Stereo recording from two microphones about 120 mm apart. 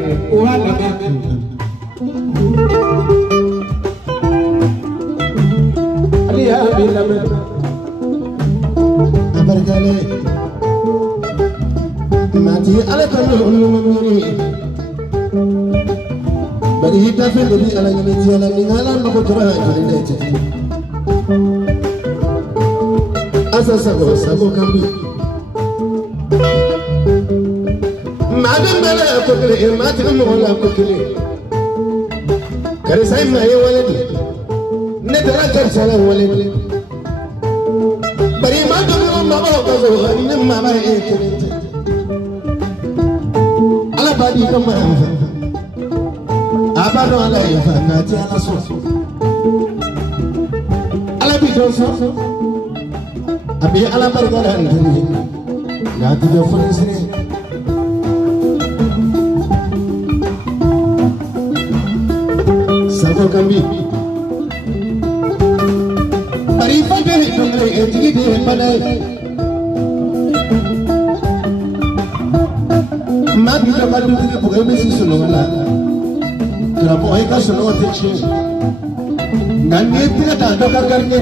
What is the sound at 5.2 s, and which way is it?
Music, 55° right (ahead or behind).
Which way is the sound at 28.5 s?
30° right (ahead or behind).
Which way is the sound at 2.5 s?
55° right (ahead or behind).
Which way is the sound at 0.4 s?
90° right.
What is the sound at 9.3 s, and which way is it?
Music, 35° right (ahead or behind).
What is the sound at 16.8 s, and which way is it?
Speech, 45° right (ahead or behind).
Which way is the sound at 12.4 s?
45° right (ahead or behind).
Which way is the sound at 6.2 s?
40° right (ahead or behind).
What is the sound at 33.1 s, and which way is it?
Speech, 30° right (ahead or behind).